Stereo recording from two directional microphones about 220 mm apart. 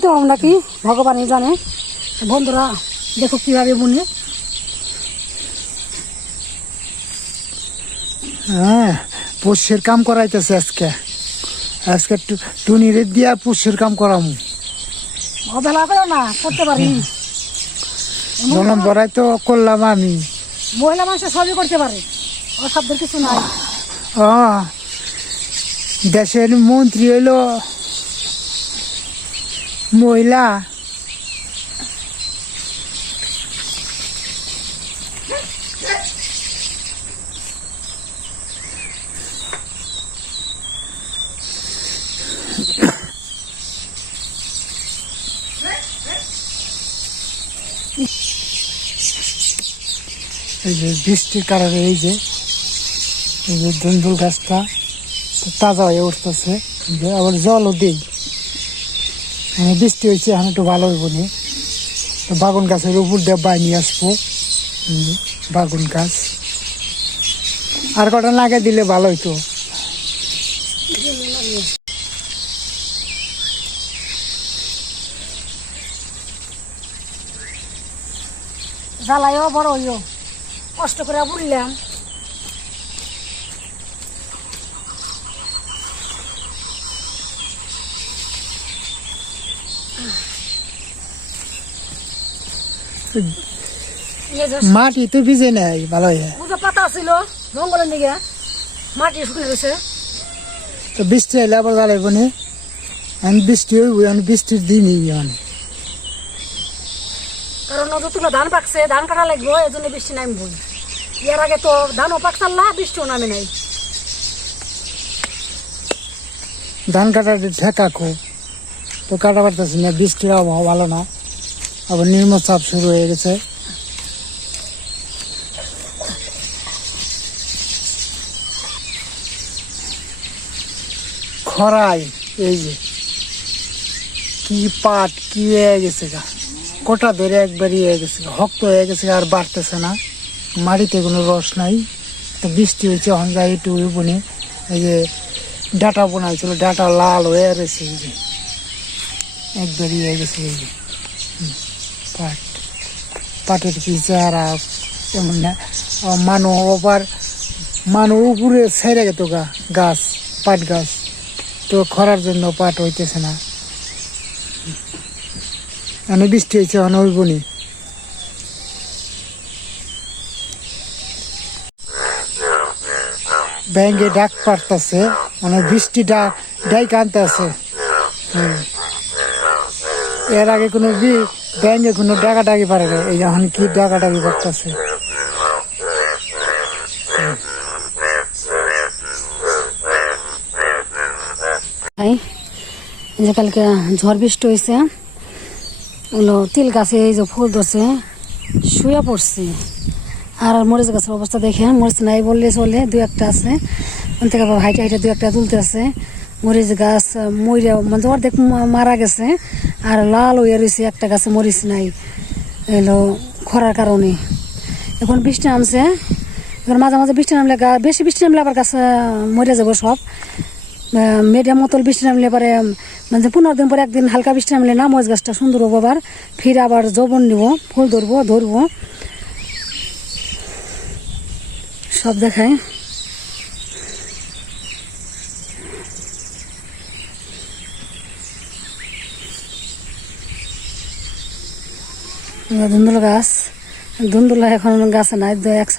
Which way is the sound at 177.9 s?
20° left (ahead or behind).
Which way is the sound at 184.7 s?
10° left (ahead or behind).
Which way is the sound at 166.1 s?
5° right (ahead or behind).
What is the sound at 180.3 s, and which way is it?
Speech, 10° right (ahead or behind).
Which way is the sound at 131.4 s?
5° right (ahead or behind).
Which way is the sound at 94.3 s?
5° right (ahead or behind).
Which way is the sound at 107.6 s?
Centre (ahead or behind).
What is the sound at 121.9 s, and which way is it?
Speech, 20° right (ahead or behind).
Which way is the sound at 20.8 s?
5° left (ahead or behind).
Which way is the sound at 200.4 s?
5° right (ahead or behind).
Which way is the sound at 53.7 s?
10° right (ahead or behind).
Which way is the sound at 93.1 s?
15° right (ahead or behind).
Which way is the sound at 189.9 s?
Centre (ahead or behind).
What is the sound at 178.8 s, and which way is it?
Bird, 15° left (ahead or behind).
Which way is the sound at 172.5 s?
20° left (ahead or behind).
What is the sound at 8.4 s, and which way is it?
Speech, 5° right (ahead or behind).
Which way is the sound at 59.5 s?
10° right (ahead or behind).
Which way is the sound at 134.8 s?
Centre (ahead or behind).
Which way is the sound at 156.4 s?
10° right (ahead or behind).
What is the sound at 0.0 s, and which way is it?
Speech, 15° right (ahead or behind).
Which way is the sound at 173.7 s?
5° right (ahead or behind).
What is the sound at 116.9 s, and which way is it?
Speech, 15° right (ahead or behind).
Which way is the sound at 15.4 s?
5° right (ahead or behind).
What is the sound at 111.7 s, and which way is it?
Speech, 5° right (ahead or behind).